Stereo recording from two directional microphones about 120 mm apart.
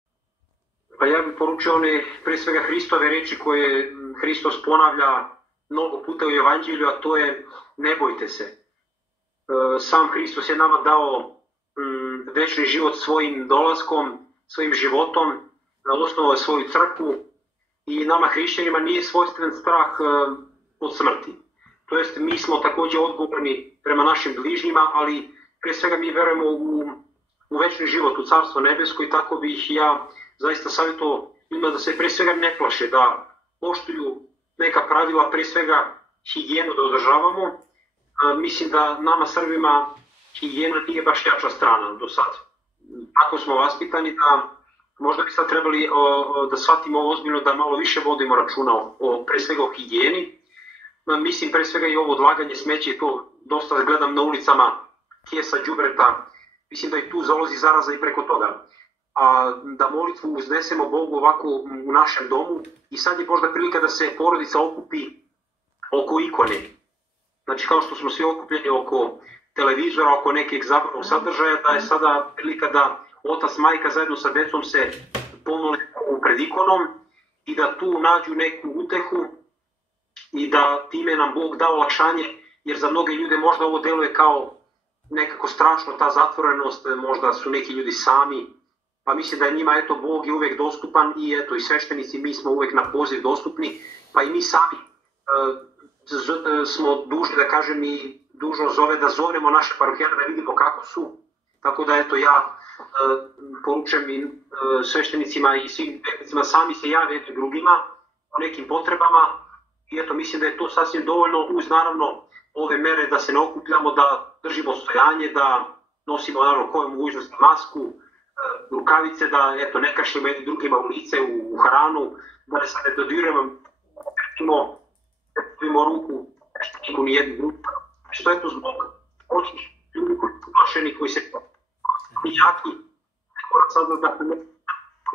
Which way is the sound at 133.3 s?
5° left (ahead or behind).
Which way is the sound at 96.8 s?
20° left (ahead or behind).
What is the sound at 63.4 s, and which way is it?
A man's voice, 5° left (ahead or behind).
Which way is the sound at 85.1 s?
Centre (ahead or behind).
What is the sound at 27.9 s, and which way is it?
Speech, 15° left (ahead or behind).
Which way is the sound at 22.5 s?
5° left (ahead or behind).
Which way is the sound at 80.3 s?
5° left (ahead or behind).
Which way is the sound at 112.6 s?
5° left (ahead or behind).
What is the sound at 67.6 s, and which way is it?
A man's voice, 5° left (ahead or behind).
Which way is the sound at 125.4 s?
10° left (ahead or behind).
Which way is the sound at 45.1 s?
10° left (ahead or behind).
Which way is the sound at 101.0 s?
5° right (ahead or behind).